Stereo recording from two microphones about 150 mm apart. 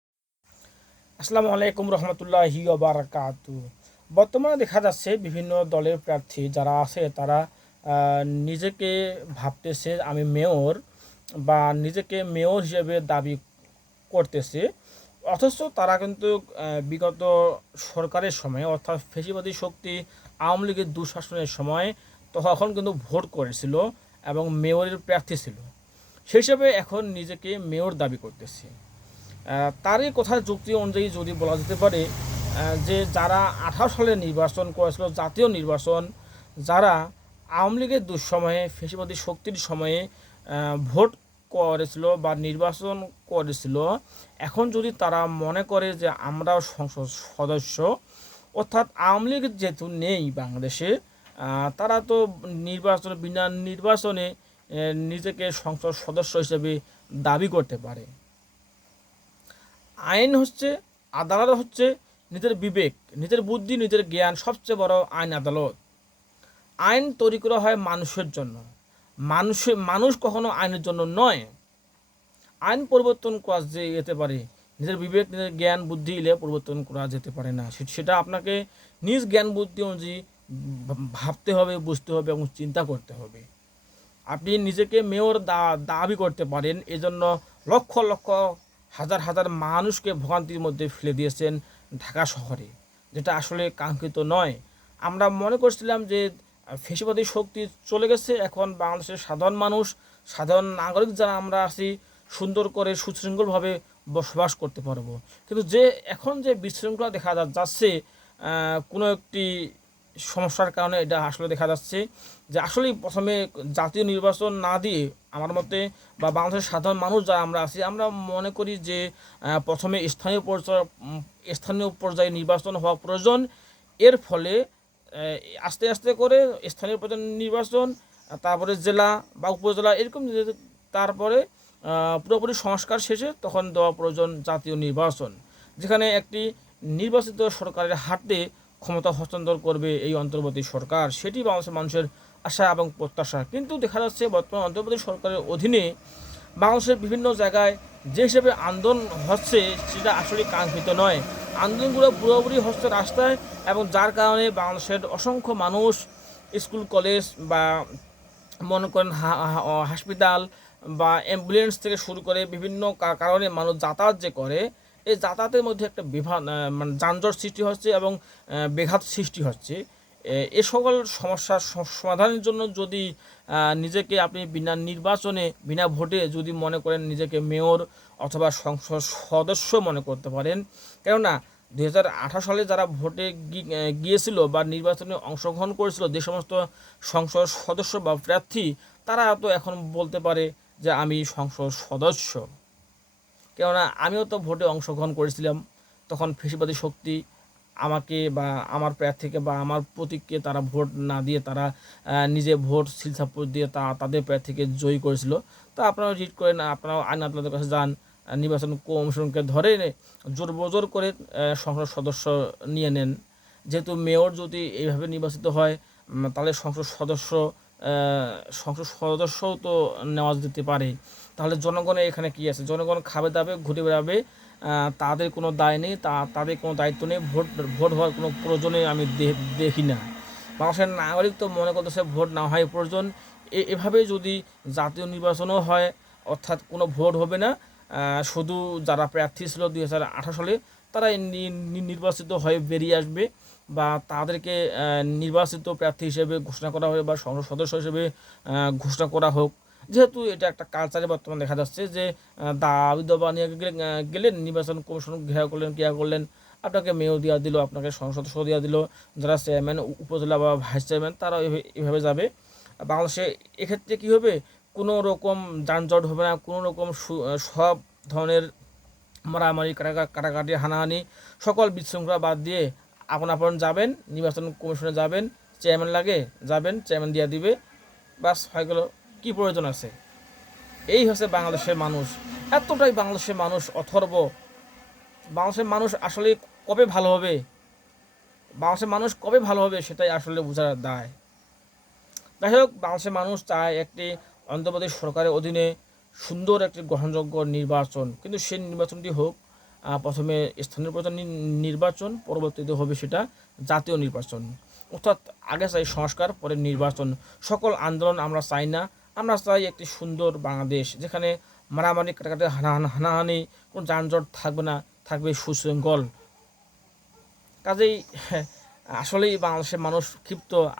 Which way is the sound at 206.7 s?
Centre (ahead or behind).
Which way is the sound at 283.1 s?
5° left (ahead or behind).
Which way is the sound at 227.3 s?
25° left (ahead or behind).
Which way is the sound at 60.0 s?
Centre (ahead or behind).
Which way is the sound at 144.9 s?
5° left (ahead or behind).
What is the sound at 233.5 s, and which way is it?
Speech, 5° left (ahead or behind).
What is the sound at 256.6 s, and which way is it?
Speech, centre (ahead or behind).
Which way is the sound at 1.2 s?
5° left (ahead or behind).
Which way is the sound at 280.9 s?
Centre (ahead or behind).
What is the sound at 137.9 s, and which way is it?
Speech, 5° left (ahead or behind).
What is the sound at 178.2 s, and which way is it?
Speech, 5° left (ahead or behind).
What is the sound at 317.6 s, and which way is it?
Speech, centre (ahead or behind).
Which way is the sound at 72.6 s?
Centre (ahead or behind).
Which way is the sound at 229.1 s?
Centre (ahead or behind).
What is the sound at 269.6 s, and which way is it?
Speech, centre (ahead or behind).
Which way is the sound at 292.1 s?
5° left (ahead or behind).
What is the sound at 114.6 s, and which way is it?
Speech, centre (ahead or behind).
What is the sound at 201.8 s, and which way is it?
Speech, centre (ahead or behind).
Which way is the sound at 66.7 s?
Centre (ahead or behind).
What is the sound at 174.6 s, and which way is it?
Speech, 45° left (ahead or behind).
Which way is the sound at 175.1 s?
5° left (ahead or behind).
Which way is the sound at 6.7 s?
Centre (ahead or behind).